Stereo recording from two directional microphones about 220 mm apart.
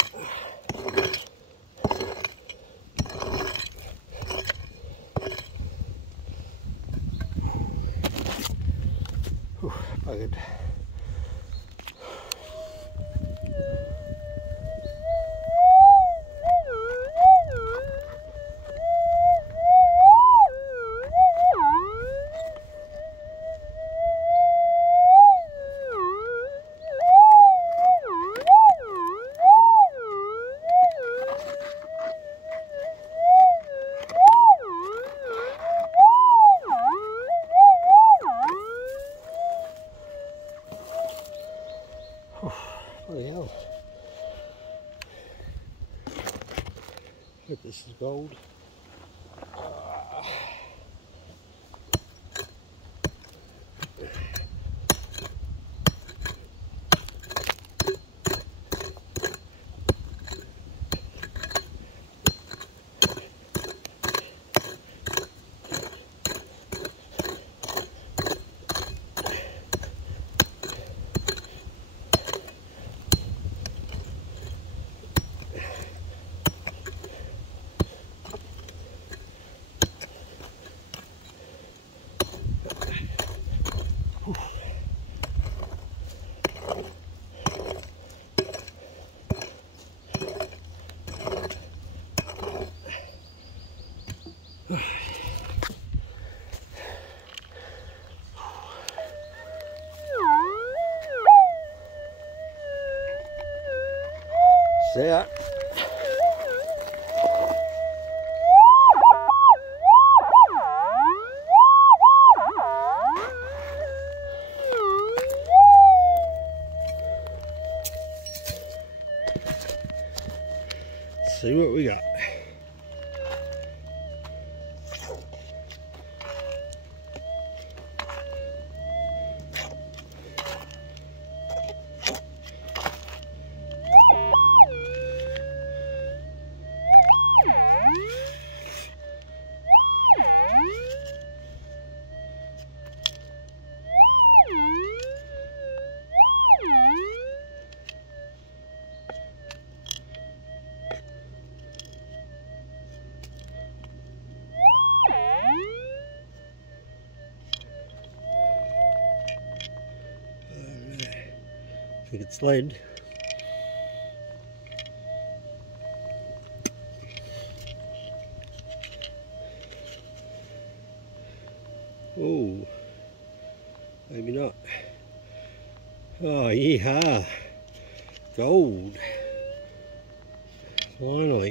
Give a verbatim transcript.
Whew, pagod. Hell. Look, this is gold. Uh, See ya. See what we got. I think it's lead. Oh, maybe not. Oh, yeehaw, gold, finally.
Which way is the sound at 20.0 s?
15° left (ahead or behind).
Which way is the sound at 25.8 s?
15° left (ahead or behind).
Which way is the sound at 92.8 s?
35° left (ahead or behind).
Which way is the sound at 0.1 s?
35° left (ahead or behind).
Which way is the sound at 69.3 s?
30° left (ahead or behind).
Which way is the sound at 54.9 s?
15° left (ahead or behind).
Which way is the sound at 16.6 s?
20° left (ahead or behind).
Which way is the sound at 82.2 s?
15° left (ahead or behind).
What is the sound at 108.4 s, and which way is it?
Police car, 10° left (ahead or behind).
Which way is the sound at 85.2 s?
15° left (ahead or behind).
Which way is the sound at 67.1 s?
15° left (ahead or behind).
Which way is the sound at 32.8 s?
10° left (ahead or behind).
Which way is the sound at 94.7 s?
40° left (ahead or behind).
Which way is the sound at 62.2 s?
15° left (ahead or behind).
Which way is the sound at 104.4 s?
15° left (ahead or behind).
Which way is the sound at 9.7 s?
10° left (ahead or behind).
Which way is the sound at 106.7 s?
35° right (ahead or behind).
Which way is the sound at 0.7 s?
15° left (ahead or behind).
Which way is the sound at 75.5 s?
35° left (ahead or behind).